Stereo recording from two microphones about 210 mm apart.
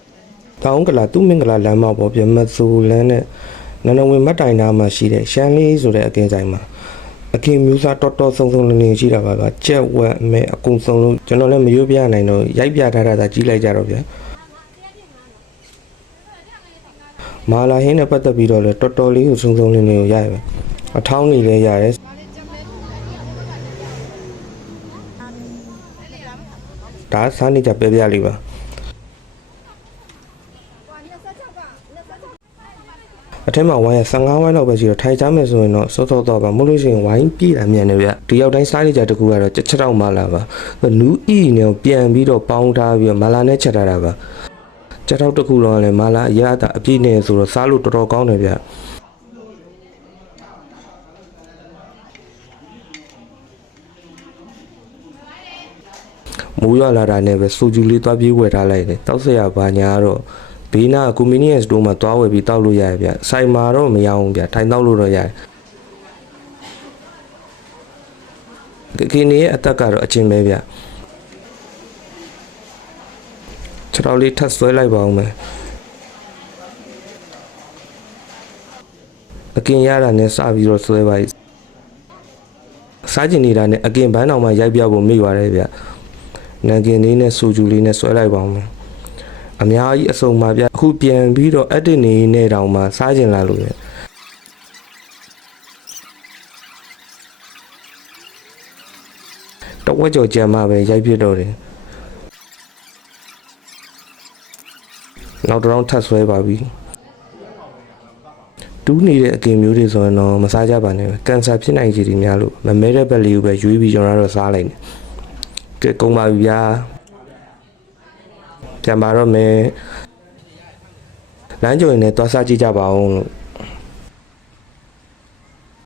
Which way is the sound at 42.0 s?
50° left (ahead or behind).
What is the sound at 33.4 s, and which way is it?
Speech, 45° left (ahead or behind).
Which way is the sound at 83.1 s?
50° left (ahead or behind).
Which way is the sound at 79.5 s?
55° left (ahead or behind).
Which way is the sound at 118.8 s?
55° left (ahead or behind).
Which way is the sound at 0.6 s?
40° left (ahead or behind).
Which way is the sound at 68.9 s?
55° left (ahead or behind).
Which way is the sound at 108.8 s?
55° left (ahead or behind).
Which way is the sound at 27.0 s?
45° left (ahead or behind).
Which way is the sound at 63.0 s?
50° left (ahead or behind).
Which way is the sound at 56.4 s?
50° left (ahead or behind).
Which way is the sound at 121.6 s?
50° left (ahead or behind).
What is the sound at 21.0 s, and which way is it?
Speech, 45° left (ahead or behind).